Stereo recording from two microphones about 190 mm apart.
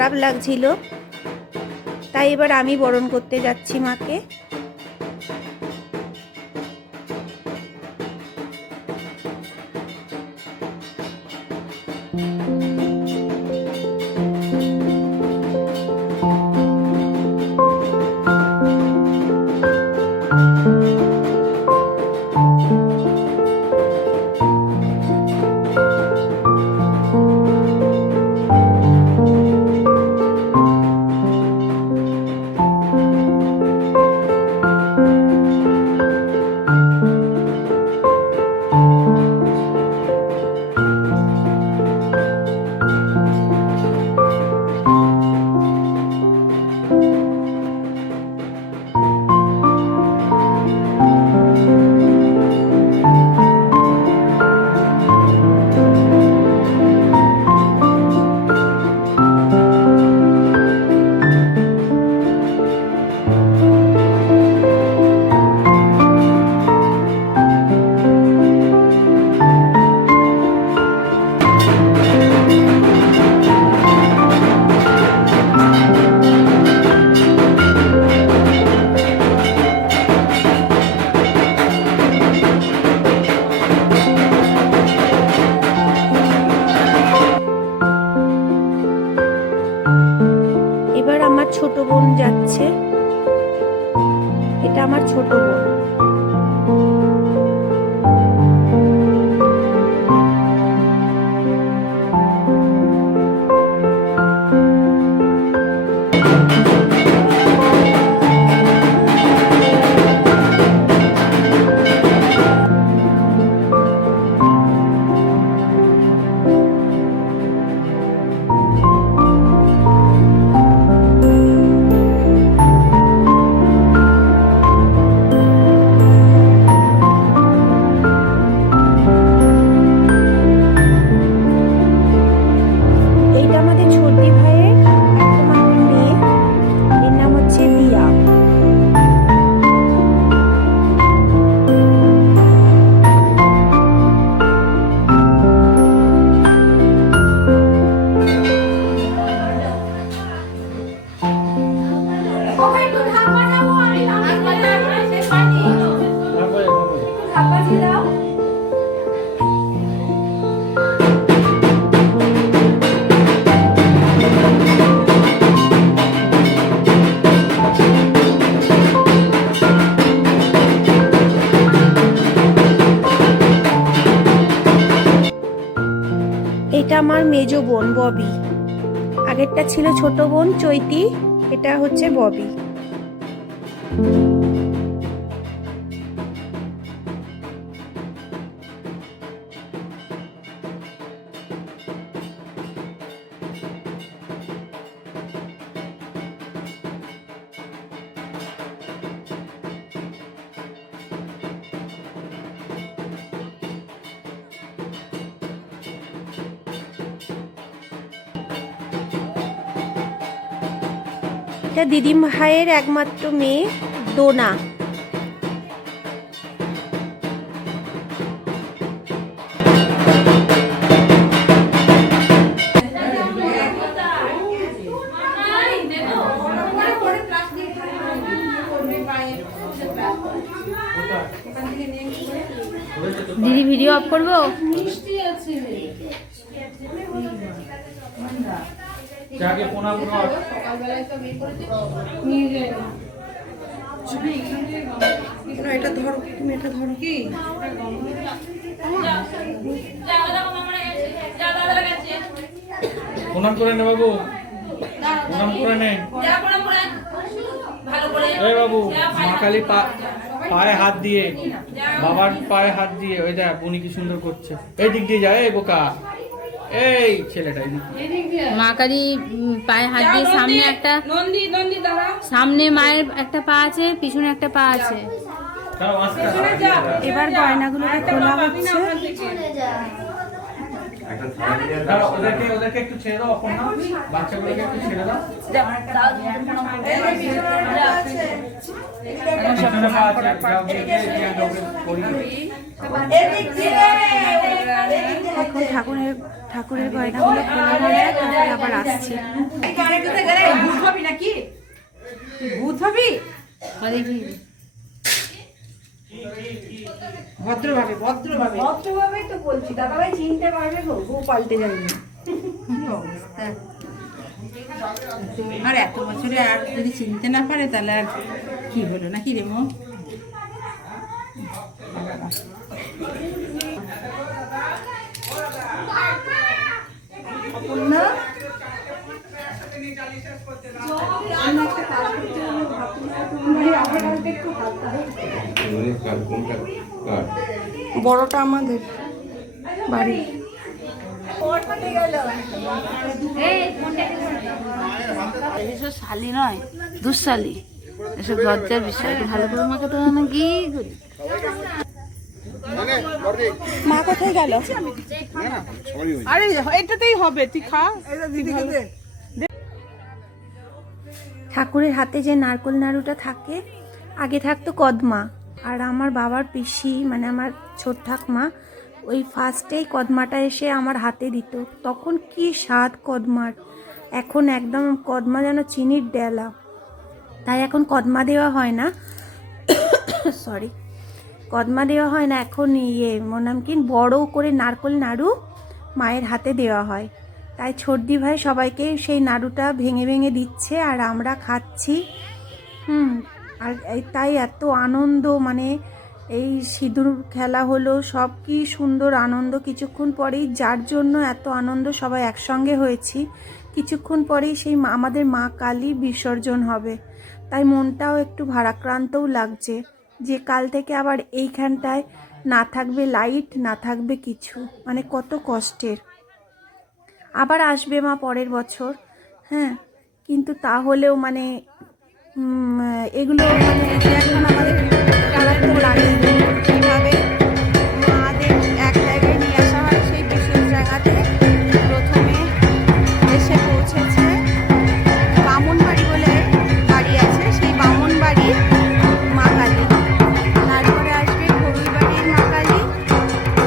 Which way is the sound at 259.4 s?
50° left (ahead or behind).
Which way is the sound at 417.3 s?
15° left (ahead or behind).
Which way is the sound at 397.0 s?
15° left (ahead or behind).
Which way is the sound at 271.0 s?
55° right (ahead or behind).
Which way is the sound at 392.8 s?
5° left (ahead or behind).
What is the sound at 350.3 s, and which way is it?
Speech, centre (ahead or behind).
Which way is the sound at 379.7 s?
30° left (ahead or behind).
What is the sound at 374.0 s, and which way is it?
A woman's voice, 10° left (ahead or behind).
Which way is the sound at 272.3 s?
25° left (ahead or behind).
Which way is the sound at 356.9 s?
65° left (ahead or behind).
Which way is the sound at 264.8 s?
45° left (ahead or behind).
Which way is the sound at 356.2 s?
10° left (ahead or behind).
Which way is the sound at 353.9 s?
30° left (ahead or behind).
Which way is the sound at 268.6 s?
20° left (ahead or behind).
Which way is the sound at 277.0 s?
10° right (ahead or behind).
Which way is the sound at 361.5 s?
15° left (ahead or behind).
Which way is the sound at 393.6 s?
15° left (ahead or behind).